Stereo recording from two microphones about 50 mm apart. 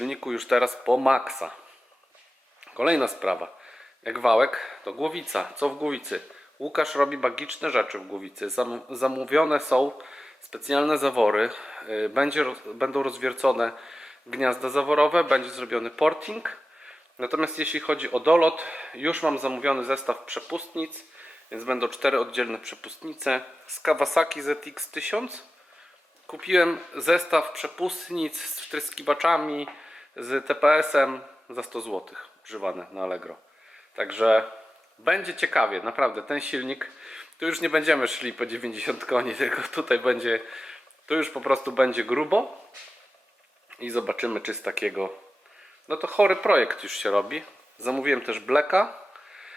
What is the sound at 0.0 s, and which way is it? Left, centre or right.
Speech, centre.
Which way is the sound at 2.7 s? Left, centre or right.
Centre.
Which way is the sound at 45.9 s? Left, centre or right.
Right.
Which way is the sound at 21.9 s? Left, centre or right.
Centre.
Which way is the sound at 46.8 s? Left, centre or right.
Centre.